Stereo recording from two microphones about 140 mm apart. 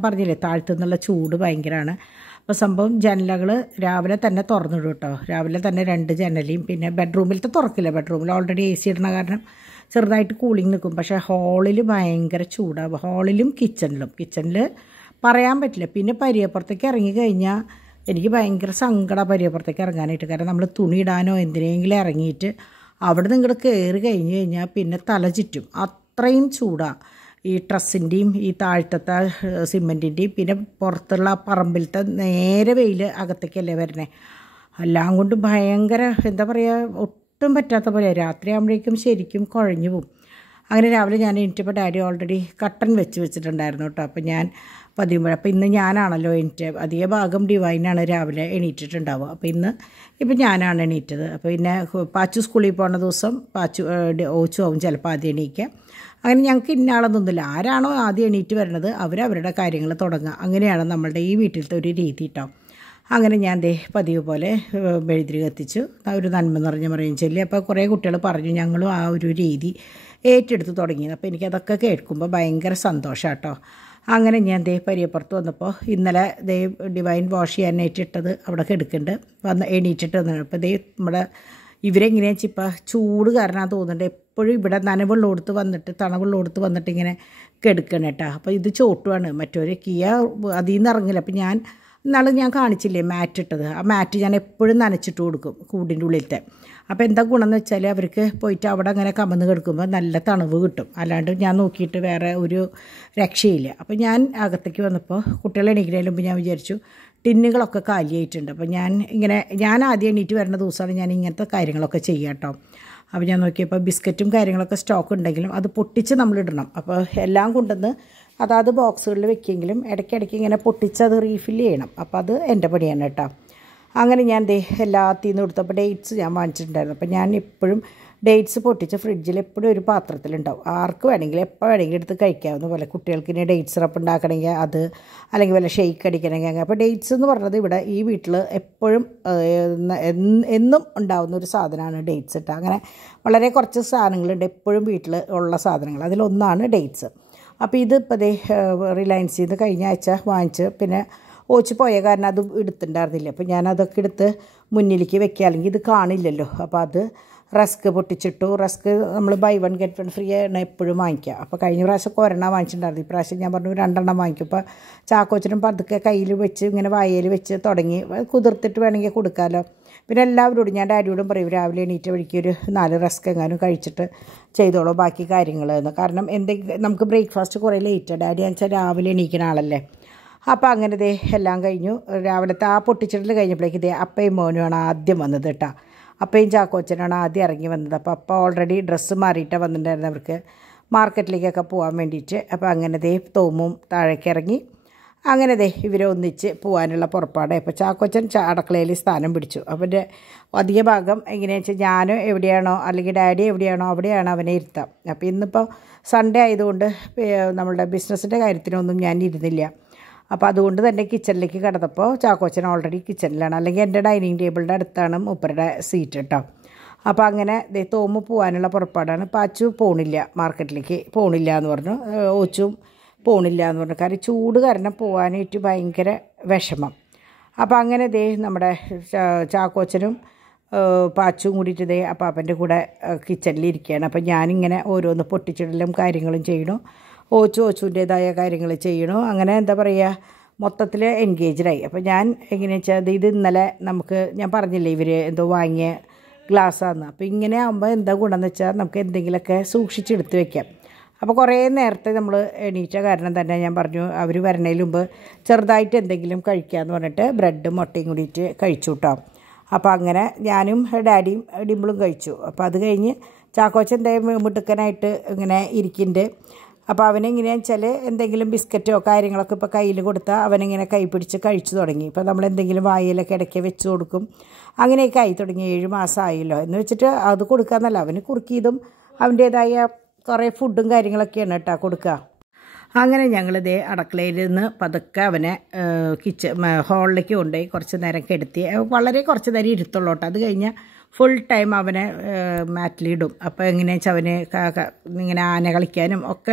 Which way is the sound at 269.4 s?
10° left (ahead or behind).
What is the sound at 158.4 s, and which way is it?
Speech, 25° left (ahead or behind).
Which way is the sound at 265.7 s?
35° left (ahead or behind).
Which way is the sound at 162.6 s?
20° left (ahead or behind).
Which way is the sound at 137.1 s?
15° left (ahead or behind).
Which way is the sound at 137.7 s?
Centre (ahead or behind).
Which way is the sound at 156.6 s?
20° left (ahead or behind).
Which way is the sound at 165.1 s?
25° left (ahead or behind).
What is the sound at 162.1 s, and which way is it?
Speech, 5° left (ahead or behind).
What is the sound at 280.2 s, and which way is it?
Speech, 5° right (ahead or behind).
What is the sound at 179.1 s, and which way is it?
A woman's voice, centre (ahead or behind).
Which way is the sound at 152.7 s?
Centre (ahead or behind).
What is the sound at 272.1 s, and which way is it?
Speech, 10° left (ahead or behind).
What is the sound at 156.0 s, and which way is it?
Speech, centre (ahead or behind).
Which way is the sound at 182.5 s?
5° right (ahead or behind).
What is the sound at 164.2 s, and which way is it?
A woman's voice, centre (ahead or behind).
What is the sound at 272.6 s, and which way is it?
Speech, 15° right (ahead or behind).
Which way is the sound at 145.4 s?
20° left (ahead or behind).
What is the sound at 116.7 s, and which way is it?
A woman's voice, centre (ahead or behind).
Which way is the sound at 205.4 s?
5° left (ahead or behind).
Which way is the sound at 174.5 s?
10° right (ahead or behind).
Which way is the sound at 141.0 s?
Centre (ahead or behind).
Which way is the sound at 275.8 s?
10° right (ahead or behind).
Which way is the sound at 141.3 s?
25° left (ahead or behind).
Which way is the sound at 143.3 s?
Centre (ahead or behind).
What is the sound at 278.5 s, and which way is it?
Speech, 15° right (ahead or behind).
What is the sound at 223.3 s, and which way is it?
Speech, 15° right (ahead or behind).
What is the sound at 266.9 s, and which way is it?
Speech, 15° right (ahead or behind).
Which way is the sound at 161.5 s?
15° right (ahead or behind).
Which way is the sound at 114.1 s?
Centre (ahead or behind).